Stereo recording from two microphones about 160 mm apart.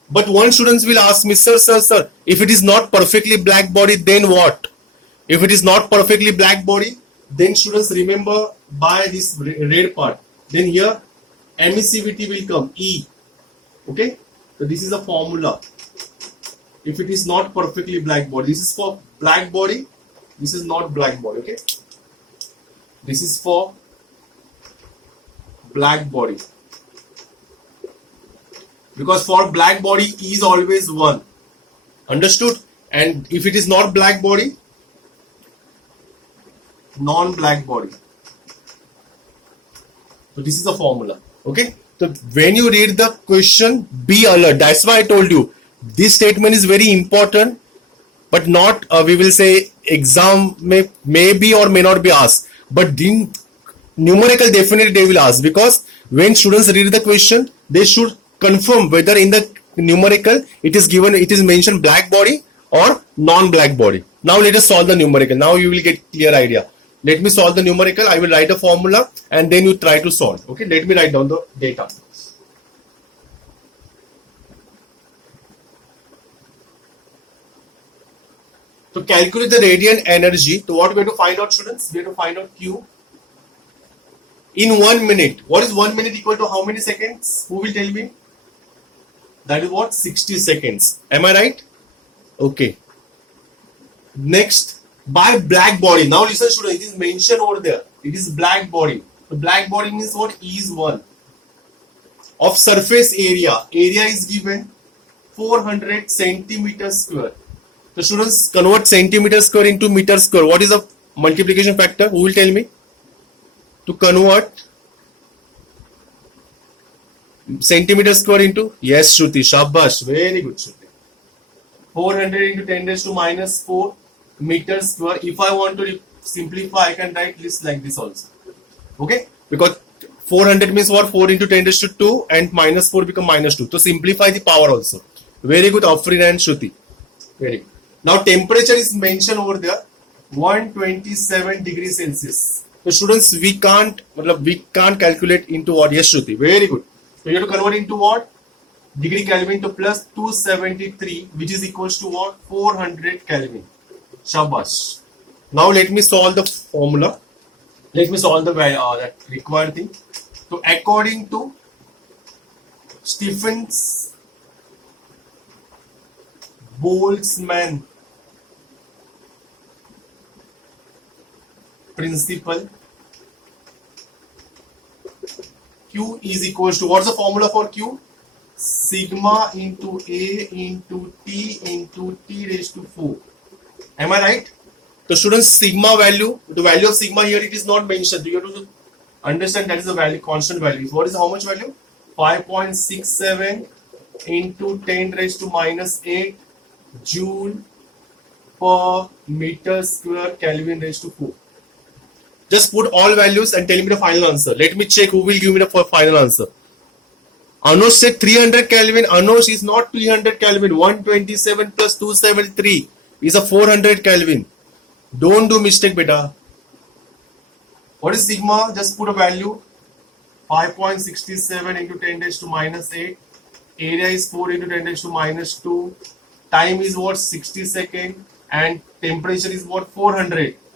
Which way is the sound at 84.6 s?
60° left (ahead or behind).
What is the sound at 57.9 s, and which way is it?
Speech, 55° left (ahead or behind).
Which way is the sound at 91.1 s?
65° left (ahead or behind).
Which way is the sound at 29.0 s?
25° left (ahead or behind).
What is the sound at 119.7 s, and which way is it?
Speech, 40° left (ahead or behind).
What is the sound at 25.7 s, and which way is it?
Speech, 30° left (ahead or behind).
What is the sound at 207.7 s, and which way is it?
Speech, 65° left (ahead or behind).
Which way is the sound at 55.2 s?
70° left (ahead or behind).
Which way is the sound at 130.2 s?
65° left (ahead or behind).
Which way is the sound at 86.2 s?
15° left (ahead or behind).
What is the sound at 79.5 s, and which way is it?
Speech, 65° left (ahead or behind).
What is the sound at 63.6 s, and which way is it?
Speech, 65° left (ahead or behind).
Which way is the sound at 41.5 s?
60° left (ahead or behind).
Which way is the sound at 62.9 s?
45° left (ahead or behind).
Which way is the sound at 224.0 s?
Centre (ahead or behind).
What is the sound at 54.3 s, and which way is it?
Speech, 50° left (ahead or behind).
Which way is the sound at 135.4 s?
65° left (ahead or behind).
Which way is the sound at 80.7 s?
35° left (ahead or behind).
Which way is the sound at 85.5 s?
40° left (ahead or behind).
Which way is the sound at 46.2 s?
55° left (ahead or behind).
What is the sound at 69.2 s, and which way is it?
Speech, 65° left (ahead or behind).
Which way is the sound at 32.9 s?
65° left (ahead or behind).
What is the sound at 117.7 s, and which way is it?
Speech, 65° left (ahead or behind).